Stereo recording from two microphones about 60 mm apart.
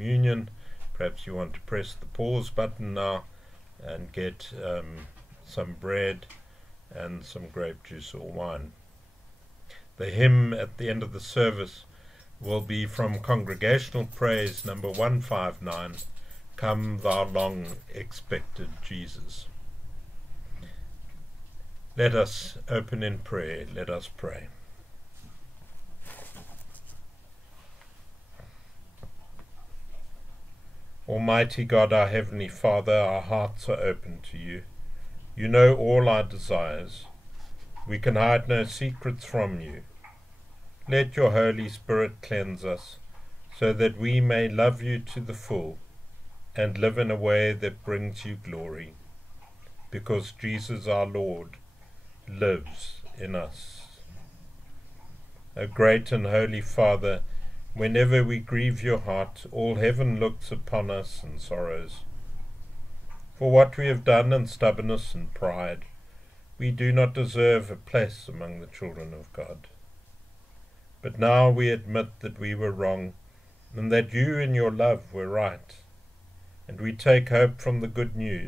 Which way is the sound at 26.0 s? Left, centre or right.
Left.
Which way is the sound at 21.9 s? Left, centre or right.
Centre.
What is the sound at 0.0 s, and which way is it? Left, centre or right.
Speech, centre.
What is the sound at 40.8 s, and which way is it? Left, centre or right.
Speech, centre.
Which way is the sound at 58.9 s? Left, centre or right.
Centre.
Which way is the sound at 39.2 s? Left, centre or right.
Centre.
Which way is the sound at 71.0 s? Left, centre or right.
Centre.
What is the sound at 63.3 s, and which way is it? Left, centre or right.
Speech, centre.